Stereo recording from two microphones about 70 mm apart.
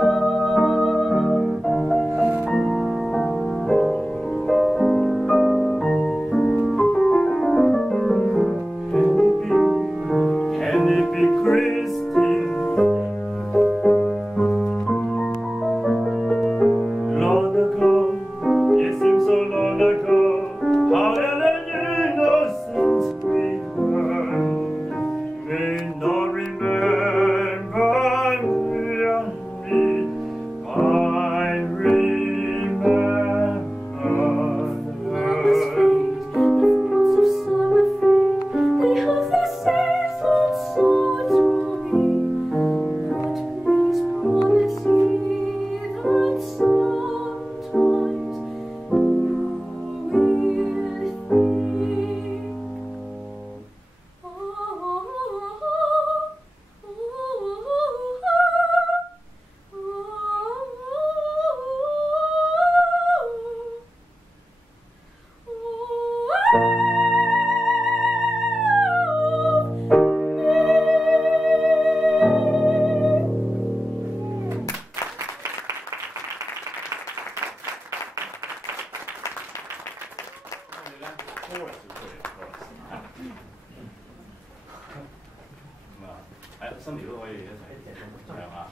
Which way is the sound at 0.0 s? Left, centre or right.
Centre.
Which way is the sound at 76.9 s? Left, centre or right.
Right.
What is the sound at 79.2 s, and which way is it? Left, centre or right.
Applause, left.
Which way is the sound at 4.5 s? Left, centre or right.
Centre.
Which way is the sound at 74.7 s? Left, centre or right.
Right.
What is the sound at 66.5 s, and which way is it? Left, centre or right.
Music, centre.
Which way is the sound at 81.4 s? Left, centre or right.
Left.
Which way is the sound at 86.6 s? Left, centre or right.
Centre.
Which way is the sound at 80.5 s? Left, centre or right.
Left.